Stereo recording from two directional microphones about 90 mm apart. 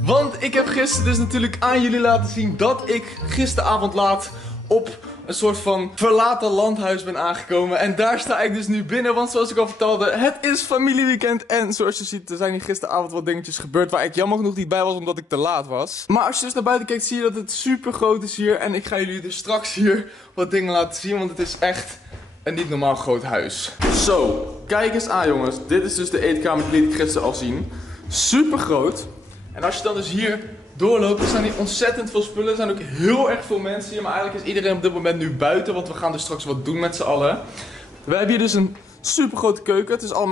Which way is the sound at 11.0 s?
40° right (ahead or behind).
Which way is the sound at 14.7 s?
20° right (ahead or behind).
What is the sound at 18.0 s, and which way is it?
A man's voice, 5° left (ahead or behind).